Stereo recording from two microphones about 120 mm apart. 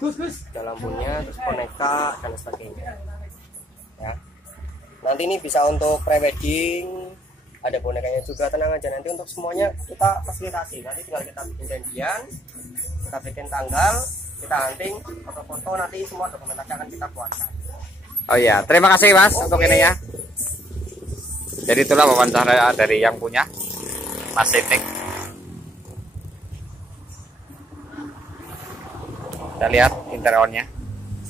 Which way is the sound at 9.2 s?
45° left (ahead or behind).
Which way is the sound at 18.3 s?
20° left (ahead or behind).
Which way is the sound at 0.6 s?
30° left (ahead or behind).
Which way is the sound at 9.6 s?
20° left (ahead or behind).